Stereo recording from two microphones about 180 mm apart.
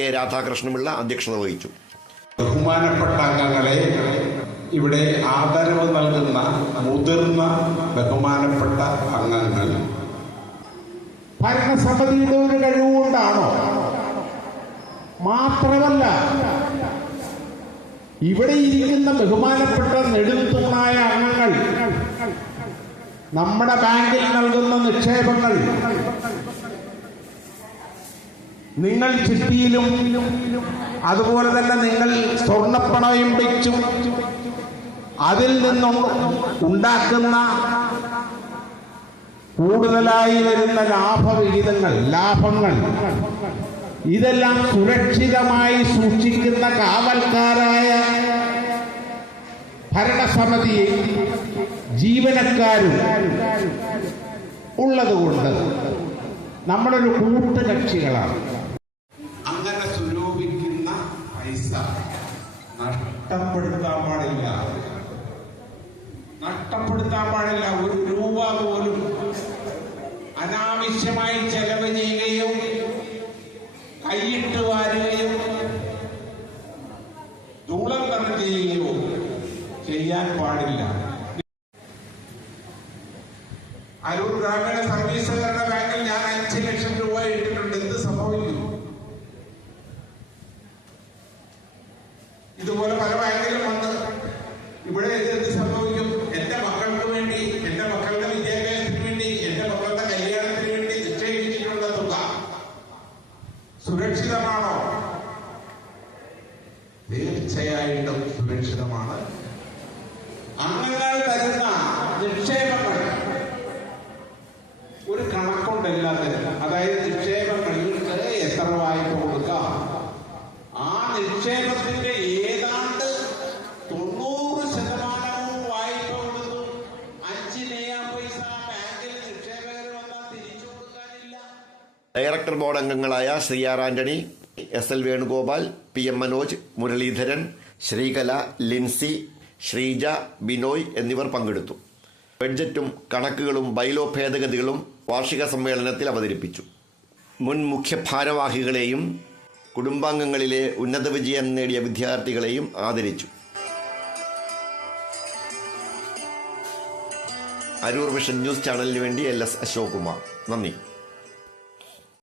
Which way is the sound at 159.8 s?
45° right (ahead or behind).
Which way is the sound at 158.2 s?
40° right (ahead or behind).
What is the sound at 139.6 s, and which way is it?
A man's voice, 5° right (ahead or behind).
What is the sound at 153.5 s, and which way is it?
Music, 40° right (ahead or behind).